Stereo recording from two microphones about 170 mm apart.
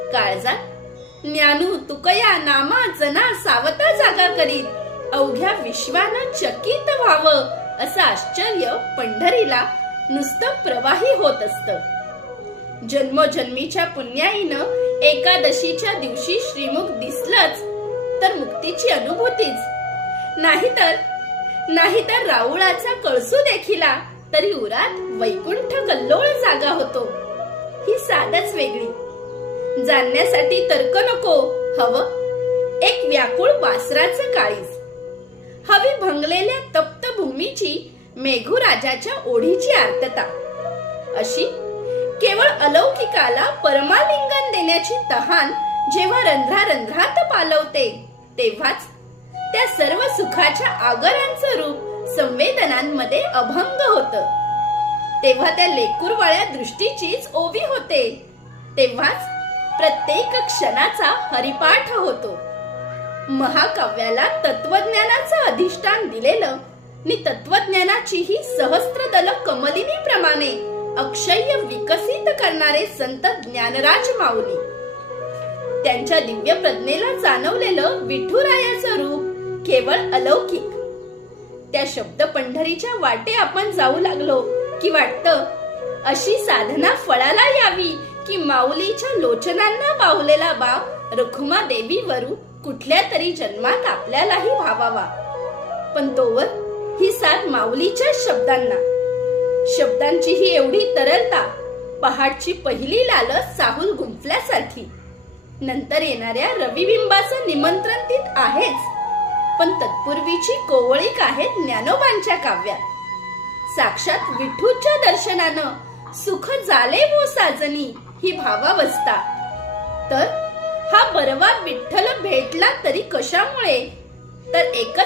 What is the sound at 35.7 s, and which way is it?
A woman's voice, 15° right (ahead or behind).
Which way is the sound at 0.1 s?
15° right (ahead or behind).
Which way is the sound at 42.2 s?
15° right (ahead or behind).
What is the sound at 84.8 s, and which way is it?
A woman's voice, 15° right (ahead or behind).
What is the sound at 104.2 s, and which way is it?
A woman's voice, 15° right (ahead or behind).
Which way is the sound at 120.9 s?
15° right (ahead or behind).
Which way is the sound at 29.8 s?
15° right (ahead or behind).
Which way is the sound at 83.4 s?
15° right (ahead or behind).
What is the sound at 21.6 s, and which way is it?
A woman's voice, 15° right (ahead or behind).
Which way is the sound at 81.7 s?
15° right (ahead or behind).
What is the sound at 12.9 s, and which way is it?
A woman's voice, 15° right (ahead or behind).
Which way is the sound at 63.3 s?
15° right (ahead or behind).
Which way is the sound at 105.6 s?
15° right (ahead or behind).